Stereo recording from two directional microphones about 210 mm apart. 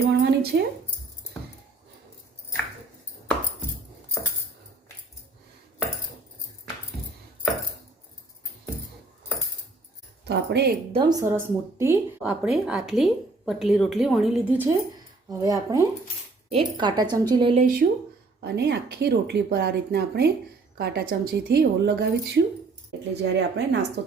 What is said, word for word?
વણવાની છે. તો આપણે એકદમ સરસ મોટી આપણે આટલી પતલી રોટલી વણી લીધી છે. હવે આપણે એક કાંટા ચમચી લઈ લઈશું અને આખી રોટલી પર આ રીતના આપણે કાંટા ચમચીથી હોલ લગાવીશું. એટલે જ્યારે આપણે નાસ્તો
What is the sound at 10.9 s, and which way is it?
Speech, 20° right (ahead or behind).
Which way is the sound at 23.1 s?
55° right (ahead or behind).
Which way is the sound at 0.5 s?
50° right (ahead or behind).